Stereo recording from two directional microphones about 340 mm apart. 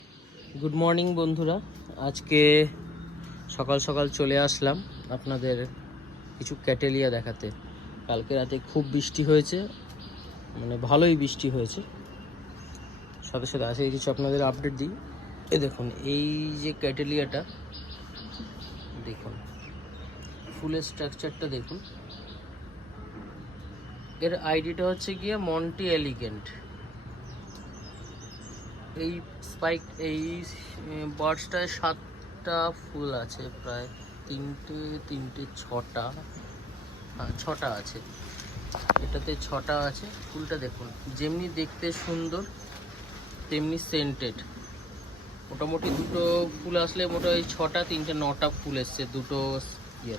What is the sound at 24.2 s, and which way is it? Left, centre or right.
Speech, centre.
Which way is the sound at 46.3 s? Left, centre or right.
Centre.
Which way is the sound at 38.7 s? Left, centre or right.
Right.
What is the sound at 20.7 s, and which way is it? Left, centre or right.
Speech, centre.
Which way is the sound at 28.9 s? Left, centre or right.
Centre.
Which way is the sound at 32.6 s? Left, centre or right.
Centre.